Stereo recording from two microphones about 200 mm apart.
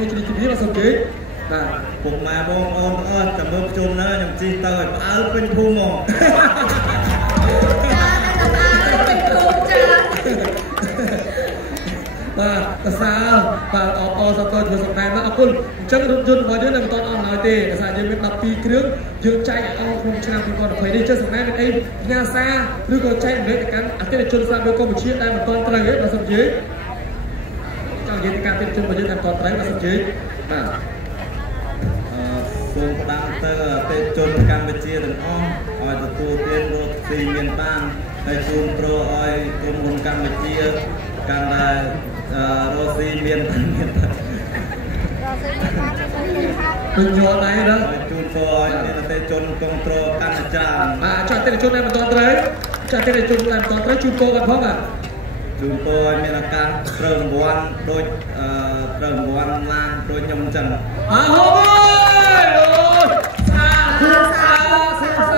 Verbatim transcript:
ជំរាបសួរគេបាទពុកម៉ែបងប្អូនអត់តែមើលជុំណាខ្ញុំជីទៅឲ្យផ្អើលពេញភូមិហ្មងចាតែផ្អើលពេញភូមិចាបាទកសាលបាទអបអរសាទរធ្វើសម្ដែងមកអរគុណអញ្ចឹងរថយន្តរបស់យើងនៅមិនទាន់អស់ឡើយទេដោយសារយើងមានដប់ពីរគ្រឿងយើងចែកអស់ក្នុងឆ្នាំពីរពាន់ยี่สิบនេះចេះសម្ដែងមានអីផ្ញើសារឬក៏ចែកម្លែកទៅកាន់អតិថិជនស្រាប់នៅកម្ពុជាដែលមិនទាន់ត្រូវទេបើសិនជាចង់និយាយទៅកាន់អតិថិជនរបស់យើងដែលមិនទាន់ត្រូវបើសិនជាបាទសូមផ្ដាំទៅអតិថិជនកម្ពុជាទាំងអស់ឲ្យទទួលទានរកស៊ីមានបានហើយជូនប្រឲ្យក្រុមហ៊ុនកម្ពុជាកាន់តែរកស៊ីមានមានពេញយល់ដែរណាជូនប្រឲ្យមានអតិថិជនគ្រប់គ្រងកាន់តែច្រើនបាទចង់អតិថិជនដែលមិនទាន់ត្រូវចង់អតិថិជនដែលមិនទាន់ត្រូវជូនពរគាត់ផងបាទជូនពរឲ្យមានឱកាសត្រូវរង្វាន់ដូចត្រូវរង្វាន់ឡានដូចខ្ញុំអញ្ចឹងអរគុណ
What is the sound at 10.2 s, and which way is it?
Chatter, 55° right (ahead or behind).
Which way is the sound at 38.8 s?
55° right (ahead or behind).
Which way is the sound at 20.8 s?
55° right (ahead or behind).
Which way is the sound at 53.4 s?
55° right (ahead or behind).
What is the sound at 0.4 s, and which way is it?
A man's voice, 55° right (ahead or behind).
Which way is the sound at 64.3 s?
55° right (ahead or behind).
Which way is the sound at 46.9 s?
55° right (ahead or behind).